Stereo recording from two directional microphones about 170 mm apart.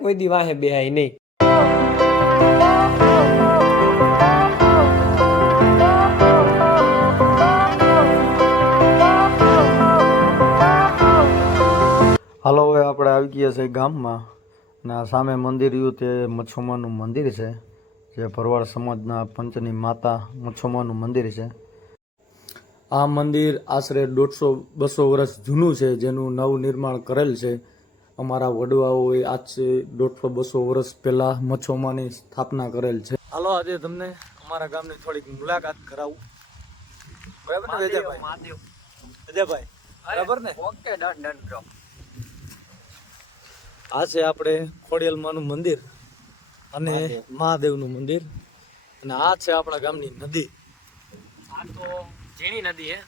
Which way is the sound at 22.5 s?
20° left (ahead or behind).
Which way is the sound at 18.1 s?
15° left (ahead or behind).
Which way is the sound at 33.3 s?
15° right (ahead or behind).